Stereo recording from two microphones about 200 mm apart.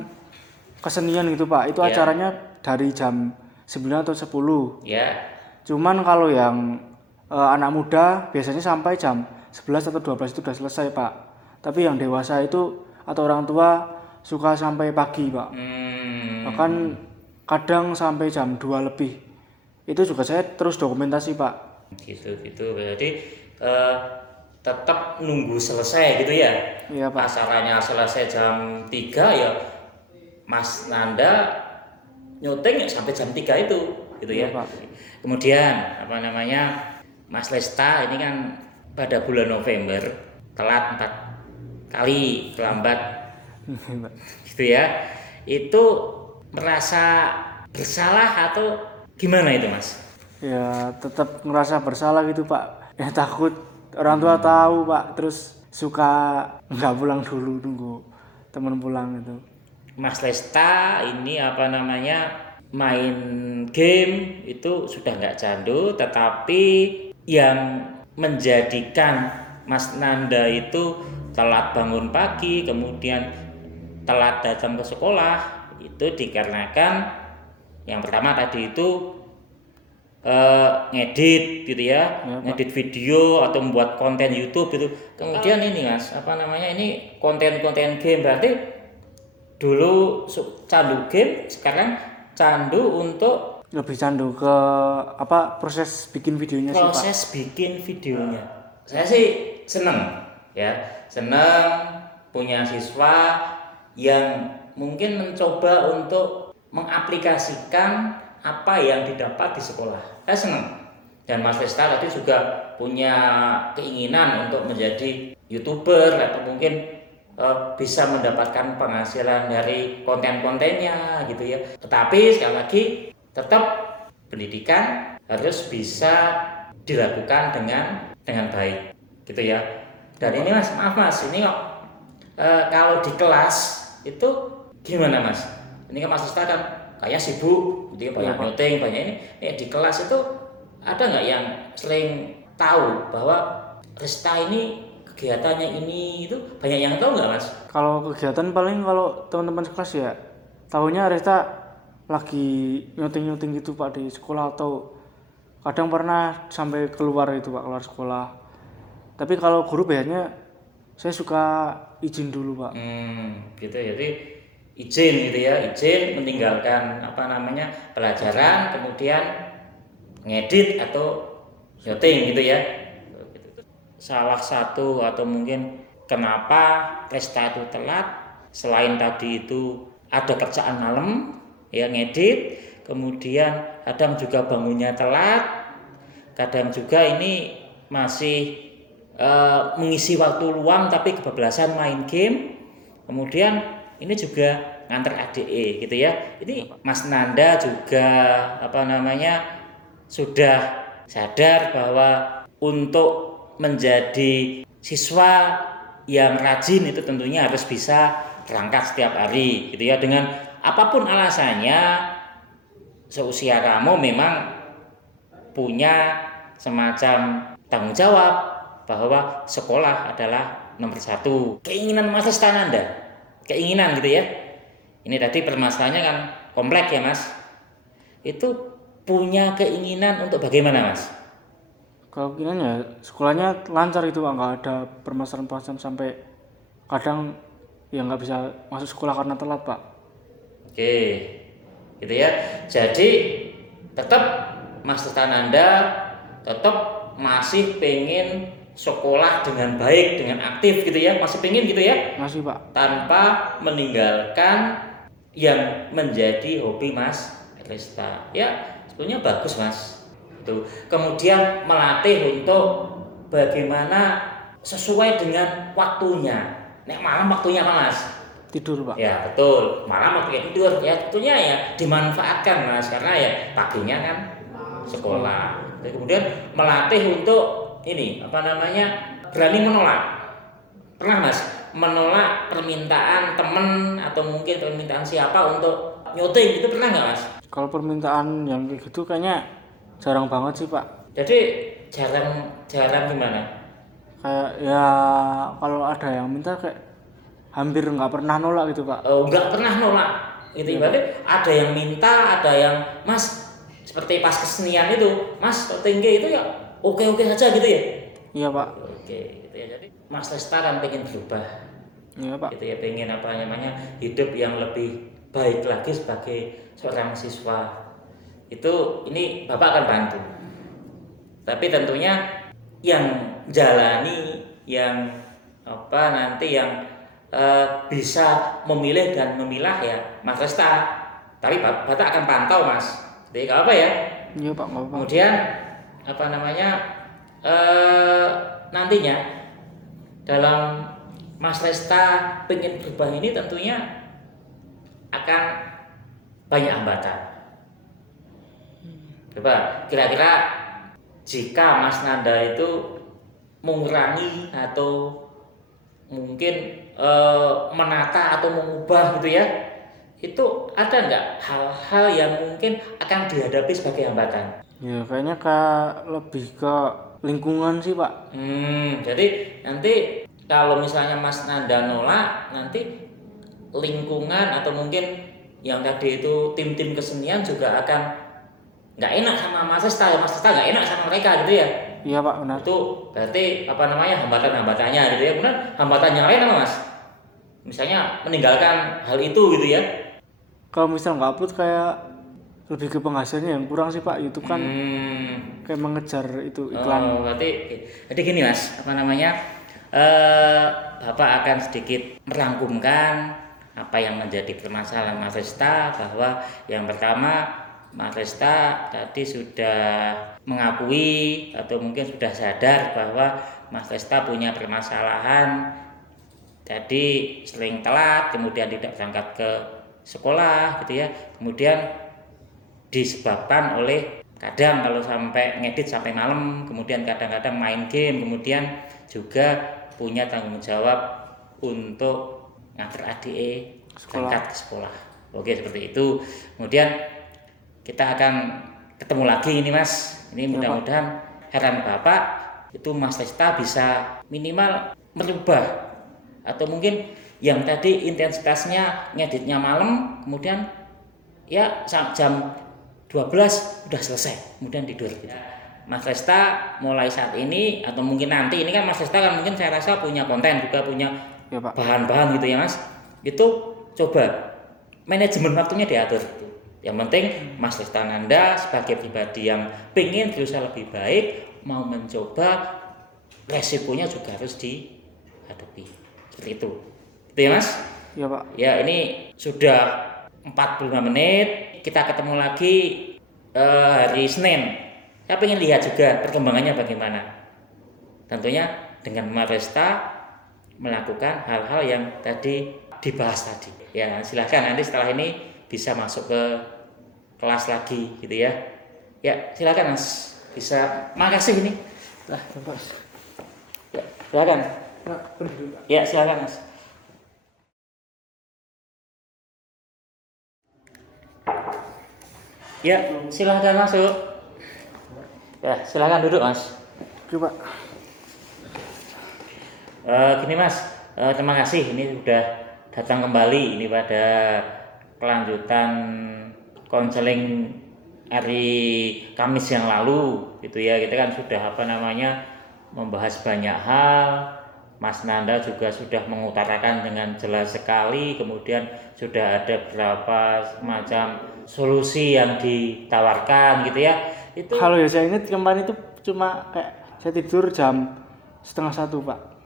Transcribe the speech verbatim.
kesenian gitu Pak. Itu yeah. acaranya dari jam sembilan atau sepuluh. Ya. Yeah. Cuman kalau yang uh, anak muda biasanya sampai jam sebelas atau dua belas itu udah selesai Pak. Tapi yang dewasa itu atau orang tua suka sampai pagi Pak. Hmm. Bahkan kadang sampai jam dua lebih. Itu juga saya terus dokumentasi Pak. Gitu gitu. Berarti uh, tetap nunggu selesai gitu ya. Iya Pak. Acaranya selesai jam tiga ya Mas Nanda nyuting sampai jam tiga itu gitu ya. Iya, Pak. Kemudian apa namanya Mas Lesta ini kan pada bulan November telat empat kali terlambat gitu ya. Itu merasa bersalah atau gimana itu Mas? Ya tetap ngerasa bersalah gitu Pak. Ya takut orang tua hmm. tahu Pak, terus suka nggak pulang dulu, nunggu teman pulang itu. Mas Lesta ini apa namanya main game itu sudah nggak candu, tetapi yang menjadikan Mas Nanda itu telat bangun pagi, kemudian telat datang ke sekolah itu dikarenakan yang pertama tadi itu uh, ngedit gitu ya, ya ngedit video atau membuat konten YouTube gitu. Kemudian ini Mas, apa namanya ini konten-konten game, berarti dulu candu game, sekarang candu untuk lebih candu ke apa proses bikin videonya sih Pak. Proses bikin videonya. Saya sih seneng ya, seneng punya siswa yang mungkin mencoba untuk mengaplikasikan apa yang didapat di sekolah. Saya seneng. Dan Mas Lesta tadi juga punya keinginan untuk menjadi YouTuber atau mungkin uh, bisa mendapatkan penghasilan dari konten-kontennya gitu ya. Tetapi sekali lagi tetap pendidikan harus bisa dilakukan dengan dengan baik gitu ya. Dan ini Mas, maaf Mas, ini kok uh, kalau di kelas itu gimana Mas? Ini kan Mas Lesta kan kayak sibuk gitu ya, banyak meeting, banyak ini. Eh, di kelas itu ada nggak yang sering tahu bahwa Lesta ini kegiatannya ini itu banyak yang tahu nggak Mas? Kalau kegiatan paling kalau teman-teman sekelas ya tahunya Lesta lagi nyuting-nyuting gitu Pak di sekolah, atau kadang pernah sampai keluar itu Pak, keluar sekolah. Tapi kalau guru biasanya saya suka izin dulu Pak. Hmm, gitu ya. Jadi izin gitu ya, izin meninggalkan apa namanya pelajaran, kemudian ngedit atau syuting gitu ya. Salah satu atau mungkin kenapa Lesta itu telat, selain tadi itu ada kerjaan malam ya ngedit, kemudian kadang juga bangunnya telat, kadang juga ini masih uh, mengisi waktu luang tapi kebablasan main game, kemudian ini juga nganter A D E gitu ya. Ini Mas Nanda juga apa namanya sudah sadar bahwa untuk menjadi siswa yang rajin itu tentunya harus bisa berangkat setiap hari gitu ya, dengan apapun alasannya. Seusia kamu memang punya semacam tanggung jawab bahwa sekolah adalah nomor satu. Keinginan Mas Lesta Nanda, keinginan gitu ya. Ini tadi permasalahannya kan kompleks ya Mas. Itu punya keinginan untuk bagaimana Mas? Kalau keinginan ya sekolahnya lancar itu Pak, nggak ada permasalahan-permasalahan sampai kadang ya nggak bisa masuk sekolah karena telat Pak. Oke, gitu ya. Jadi tetap Mas Lesta Nanda tetap masih pengen sekolah dengan baik, dengan aktif gitu ya, masih pengen gitu ya? Masih Pak. Tanpa meninggalkan yang menjadi hobi Mas Lesta. Ya, sebetulnya bagus Mas. Itu. Kemudian melatih untuk bagaimana sesuai dengan waktunya. Nek malam waktunya apa Mas? Tidur Pak. Ya betul, malam waktunya tidur. Ya tentunya ya dimanfaatkan Mas, karena ya paginya kan sekolah. Dan kemudian melatih untuk ini apa namanya berani menolak. Pernah Mas menolak permintaan temen atau mungkin permintaan siapa untuk nyuting, itu pernah nggak Mas? Kalau permintaan yang kayak gitu kayaknya jarang banget sih Pak. Jadi jarang jarang gimana? Kayak ya kalau ada yang minta kayak hampir nggak pernah nolak gitu Pak. Oh nggak pernah nolak gitu ya, berarti ada yang minta, ada yang Mas seperti pas kesenian itu Mas tinggi itu ya oke oke saja gitu ya? Iya Pak. Oke gitu ya, jadi Mas Lesta kan pengen berubah. Iya Pak. Gitu ya, pengen apa namanya hidup yang lebih baik lagi sebagai seorang siswa. Itu ini Bapak akan bantu. Tapi tentunya yang jalani, yang apa nanti yang uh, bisa memilih dan memilah ya Mas Lesta. Tapi Bapak akan pantau Mas. Jadi nggak apa ya? Iya Pak. Apa. Kemudian apa namanya uh, nantinya dalam Mas Lesta pengen berubah ini tentunya akan banyak hambatan. Coba kira-kira jika Mas Nanda itu mengurangi atau mungkin e, menata atau mengubah gitu ya, itu ada nggak hal-hal yang mungkin akan dihadapi sebagai hambatan? Ya kayaknya ke lebih ke lingkungan sih Pak. Hmm, jadi nanti kalau misalnya Mas Nanda nolak, nanti lingkungan atau mungkin yang tadi itu tim-tim kesenian juga akan nggak enak sama Mas Lesta, Mas Lesta nggak enak sama mereka gitu ya? Iya Pak, benar. Itu berarti apa namanya hambatan-hambatannya gitu ya, benar? Hambatan yang lain apa Mas? Misalnya meninggalkan hal itu gitu ya? Kalau misal nggak upload kayak lebih ke penghasilannya yang kurang sih Pak, YouTube kan hmm. kayak mengejar itu iklan. Oh berarti, jadi gini Mas, apa namanya? Uh, Bapak akan sedikit merangkumkan apa yang menjadi permasalahan Mas Lesta, bahwa yang pertama Mas Lesta tadi sudah mengakui atau mungkin sudah sadar bahwa Mas Lesta punya permasalahan, jadi sering telat, kemudian tidak berangkat ke sekolah gitu ya, kemudian disebabkan oleh kadang kalau sampai ngedit sampai malam, kemudian kadang-kadang main game, kemudian juga punya tanggung jawab untuk nganter adik berangkat ke sekolah. Oke seperti itu. Kemudian kita akan ketemu lagi ini Mas. Ini mudah-mudahan harapan Bapak itu Mas Lesta bisa minimal merubah atau mungkin yang tadi intensitasnya ngeditnya malam, kemudian ya jam dua belas udah selesai, kemudian tidur gitu. Mas Lesta mulai saat ini atau mungkin nanti ini kan Mas Lesta kan mungkin saya rasa punya konten juga, punya ya, Pak. bahan-bahan gitu ya Mas. Itu coba manajemen waktunya diatur. Yang penting Mas Lesta Nanda sebagai pribadi yang pengen berusaha lebih baik, mau mencoba, resikonya juga harus dihadapi. Seperti itu. Itu ya Mas? Iya Pak. Ya ini sudah empat puluh lima menit. Kita ketemu lagi uh, hari Senin. Saya pengen lihat juga perkembangannya bagaimana. Tentunya dengan Mas Lesta melakukan hal-hal yang tadi dibahas tadi. Ya silahkan nanti setelah ini bisa masuk ke kelas lagi gitu ya. Ya silahkan Mas. Bisa. Makasih ini. Lah, Mas. Ya silahkan. Ya silahkan Mas. Ya silahkan masuk. Ya, silakan duduk Mas. Coba. Uh, gini Mas, uh, terima kasih ini sudah datang kembali ini pada kelanjutan konseling hari Kamis yang lalu gitu ya. Kita kan sudah apa namanya membahas banyak hal. Mas Nanda juga sudah mengutarakan dengan jelas sekali, kemudian sudah ada beberapa macam solusi yang ditawarkan gitu ya. Itu kalau ya saya ingat kemarin itu cuma kayak saya tidur jam setengah satu Pak.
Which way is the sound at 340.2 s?
55° left (ahead or behind).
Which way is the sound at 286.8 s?
55° left (ahead or behind).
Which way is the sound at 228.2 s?
45° left (ahead or behind).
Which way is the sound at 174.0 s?
45° left (ahead or behind).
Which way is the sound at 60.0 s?
45° left (ahead or behind).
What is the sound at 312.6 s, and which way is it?
A man's voice, 55° left (ahead or behind).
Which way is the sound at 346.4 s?
50° left (ahead or behind).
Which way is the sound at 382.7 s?
50° left (ahead or behind).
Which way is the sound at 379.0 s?
50° left (ahead or behind).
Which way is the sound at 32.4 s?
55° left (ahead or behind).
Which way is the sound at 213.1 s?
45° left (ahead or behind).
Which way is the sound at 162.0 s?
15° left (ahead or behind).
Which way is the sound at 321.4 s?
55° left (ahead or behind).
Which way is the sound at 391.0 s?
10° right (ahead or behind).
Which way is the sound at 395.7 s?
10° right (ahead or behind).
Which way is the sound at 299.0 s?
55° left (ahead or behind).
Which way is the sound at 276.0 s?
50° left (ahead or behind).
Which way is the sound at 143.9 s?
50° left (ahead or behind).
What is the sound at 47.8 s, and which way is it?
Speech, 45° left (ahead or behind).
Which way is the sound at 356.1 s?
55° left (ahead or behind).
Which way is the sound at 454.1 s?
45° left (ahead or behind).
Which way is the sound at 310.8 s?
50° left (ahead or behind).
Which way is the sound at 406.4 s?
45° left (ahead or behind).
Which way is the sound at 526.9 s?
45° right (ahead or behind).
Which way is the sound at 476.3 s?
45° left (ahead or behind).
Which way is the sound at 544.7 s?
10° left (ahead or behind).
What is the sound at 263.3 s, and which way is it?
A man's voice, 50° left (ahead or behind).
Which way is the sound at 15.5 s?
55° left (ahead or behind).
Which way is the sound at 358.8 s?
50° left (ahead or behind).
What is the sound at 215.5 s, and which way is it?
Speech, 45° left (ahead or behind).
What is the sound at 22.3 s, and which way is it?
Speech, 55° left (ahead or behind).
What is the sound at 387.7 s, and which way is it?
Speech, 55° left (ahead or behind).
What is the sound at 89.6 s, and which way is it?
Speech, 50° left (ahead or behind).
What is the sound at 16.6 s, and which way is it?
A man's voice, 10° right (ahead or behind).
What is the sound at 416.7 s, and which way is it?
Speech, 45° left (ahead or behind).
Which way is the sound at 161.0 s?
15° left (ahead or behind).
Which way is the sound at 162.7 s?
55° left (ahead or behind).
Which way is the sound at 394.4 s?
55° left (ahead or behind).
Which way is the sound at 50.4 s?
10° right (ahead or behind).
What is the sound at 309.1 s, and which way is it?
Speech, 55° left (ahead or behind).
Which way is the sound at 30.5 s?
55° left (ahead or behind).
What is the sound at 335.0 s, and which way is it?
Speech, 55° left (ahead or behind).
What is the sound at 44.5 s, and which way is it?
Speech, 45° left (ahead or behind).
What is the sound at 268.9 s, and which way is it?
A man's voice, 50° left (ahead or behind).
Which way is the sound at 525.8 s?
45° right (ahead or behind).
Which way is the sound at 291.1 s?
55° left (ahead or behind).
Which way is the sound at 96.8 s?
50° left (ahead or behind).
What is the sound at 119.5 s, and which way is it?
A man's voice, 50° left (ahead or behind).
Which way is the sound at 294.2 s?
10° right (ahead or behind).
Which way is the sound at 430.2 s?
45° left (ahead or behind).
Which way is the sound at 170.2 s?
55° left (ahead or behind).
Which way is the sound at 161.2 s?
5° right (ahead or behind).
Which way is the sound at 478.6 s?
50° left (ahead or behind).